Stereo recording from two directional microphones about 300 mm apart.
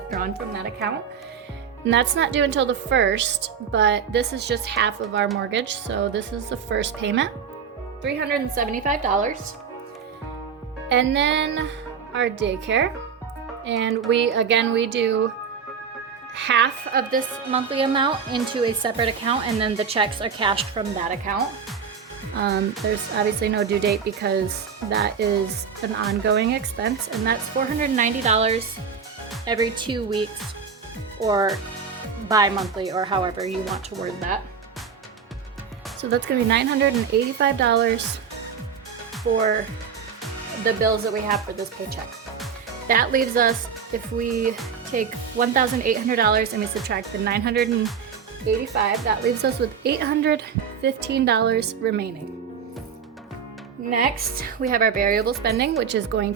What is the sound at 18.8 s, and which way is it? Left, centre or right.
Speech, centre.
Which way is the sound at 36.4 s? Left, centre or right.
Right.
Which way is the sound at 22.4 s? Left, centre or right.
Right.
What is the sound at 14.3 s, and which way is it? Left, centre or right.
A woman's voice, right.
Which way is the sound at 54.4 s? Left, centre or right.
Right.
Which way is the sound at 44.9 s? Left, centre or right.
Right.